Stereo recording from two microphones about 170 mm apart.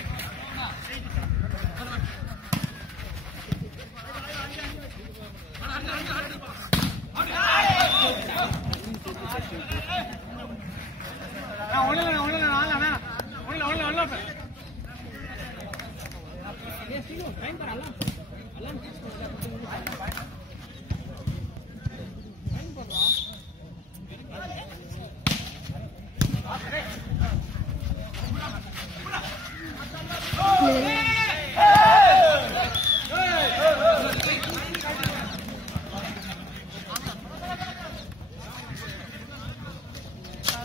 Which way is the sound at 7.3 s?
5° left (ahead or behind).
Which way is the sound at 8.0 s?
25° left (ahead or behind).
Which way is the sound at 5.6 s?
5° right (ahead or behind).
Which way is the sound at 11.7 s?
20° left (ahead or behind).